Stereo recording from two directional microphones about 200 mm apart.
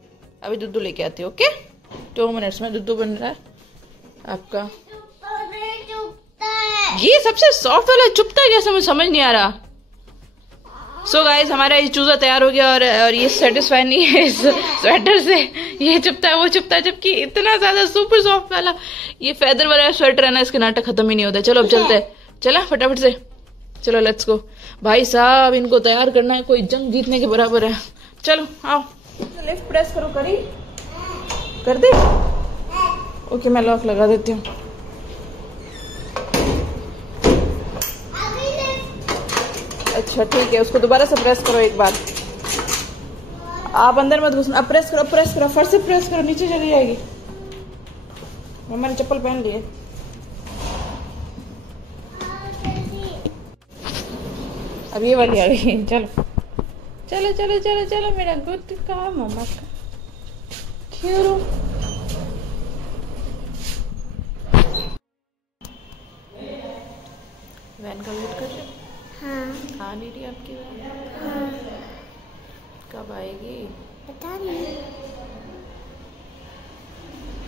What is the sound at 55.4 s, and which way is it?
A woman's voice, 35° right (ahead or behind).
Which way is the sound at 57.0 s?
45° right (ahead or behind).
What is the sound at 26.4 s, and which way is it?
Speech, 55° right (ahead or behind).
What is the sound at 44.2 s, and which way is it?
Speech, 20° left (ahead or behind).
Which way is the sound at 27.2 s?
25° right (ahead or behind).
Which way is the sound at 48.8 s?
35° left (ahead or behind).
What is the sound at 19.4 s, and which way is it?
Speech, centre (ahead or behind).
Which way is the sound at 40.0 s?
10° left (ahead or behind).